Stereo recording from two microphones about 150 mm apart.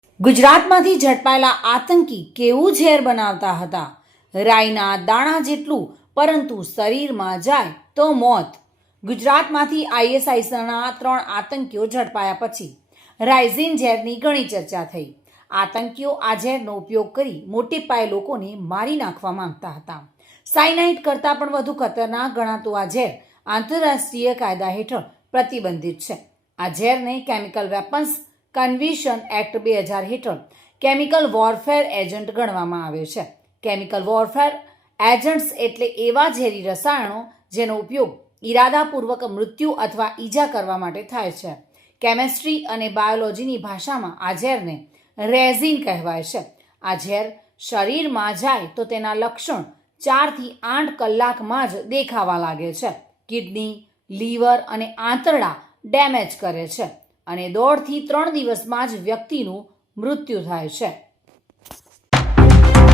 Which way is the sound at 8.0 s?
5° left (ahead or behind).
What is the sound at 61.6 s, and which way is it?
Music, centre (ahead or behind).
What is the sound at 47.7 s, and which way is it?
A woman's voice, 5° right (ahead or behind).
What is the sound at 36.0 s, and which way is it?
A woman's voice, centre (ahead or behind).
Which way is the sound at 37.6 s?
10° right (ahead or behind).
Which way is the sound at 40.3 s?
5° right (ahead or behind).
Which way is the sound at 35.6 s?
15° right (ahead or behind).